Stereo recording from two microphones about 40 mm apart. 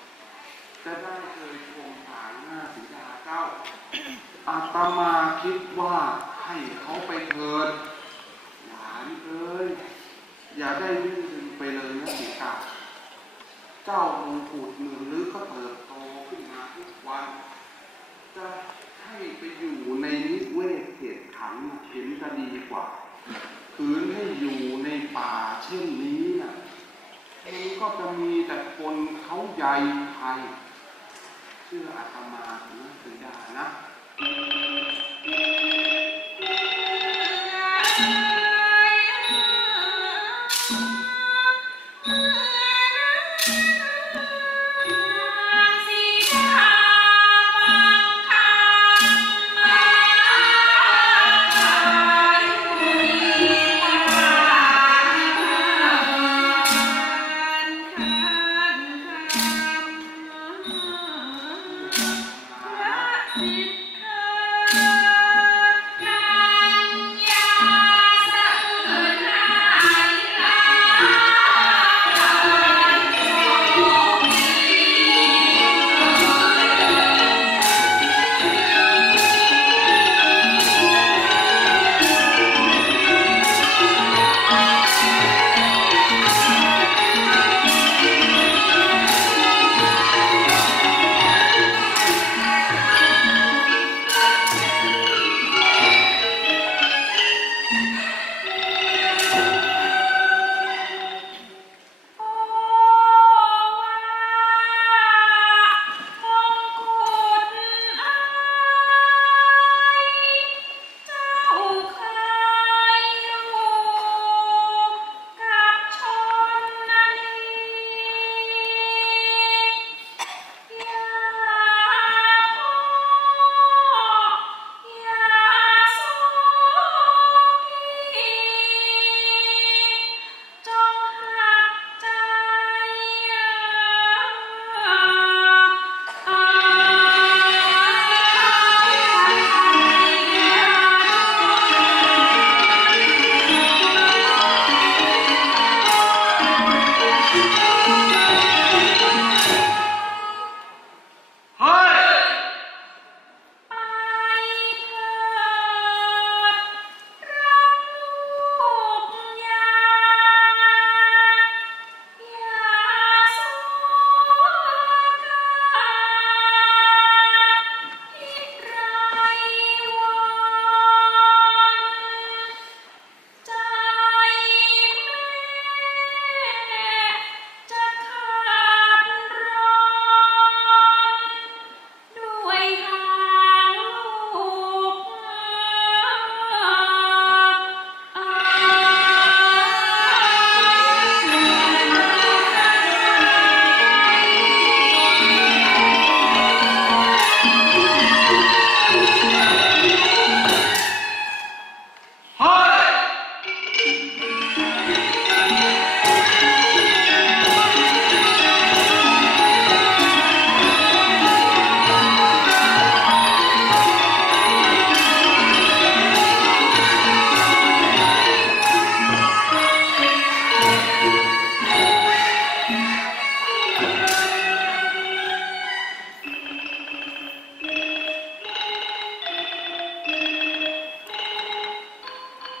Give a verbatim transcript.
จะได้เคยทวงถามหน้าสีดาเจ้าอาตมาคิดว่าให้เขาไปเถิดหลานเอ้ยอย่าได้วิ่งดึงไปเลยนะสีดาเจ้ามงกุฎเมืองลึกก็เติบโตขึ้นมาทุกวันจะให้ไปอยู่ในนิเวศเขตขันเห็นจะดีกว่าคืนให้อยู่ในป่าเช่นนี้นะมันก็จะมีแต่คนเขาใหญ่ไทยเชื่ออาตมานะสีดานะ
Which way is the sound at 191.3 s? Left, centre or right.
Centre.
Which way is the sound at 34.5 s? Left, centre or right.
Centre.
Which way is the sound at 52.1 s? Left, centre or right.
Left.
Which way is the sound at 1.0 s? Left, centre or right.
Centre.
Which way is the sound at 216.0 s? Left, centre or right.
Left.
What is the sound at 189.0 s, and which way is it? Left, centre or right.
Steam whistle, centre.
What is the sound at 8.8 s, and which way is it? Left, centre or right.
Cattle, centre.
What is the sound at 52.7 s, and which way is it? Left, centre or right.
Music, centre.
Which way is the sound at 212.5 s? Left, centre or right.
Centre.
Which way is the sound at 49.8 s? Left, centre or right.
Left.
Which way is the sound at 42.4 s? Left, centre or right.
Centre.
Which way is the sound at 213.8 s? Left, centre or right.
Centre.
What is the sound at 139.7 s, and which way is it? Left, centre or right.
Music, centre.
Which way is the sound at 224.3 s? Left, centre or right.
Centre.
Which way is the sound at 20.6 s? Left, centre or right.
Centre.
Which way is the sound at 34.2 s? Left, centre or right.
Centre.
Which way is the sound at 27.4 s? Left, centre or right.
Centre.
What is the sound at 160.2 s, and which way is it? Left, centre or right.
Music, centre.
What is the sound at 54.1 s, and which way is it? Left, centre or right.
Music, centre.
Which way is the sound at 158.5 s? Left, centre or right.
Left.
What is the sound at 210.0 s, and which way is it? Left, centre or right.
Music, centre.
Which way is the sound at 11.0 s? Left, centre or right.
Centre.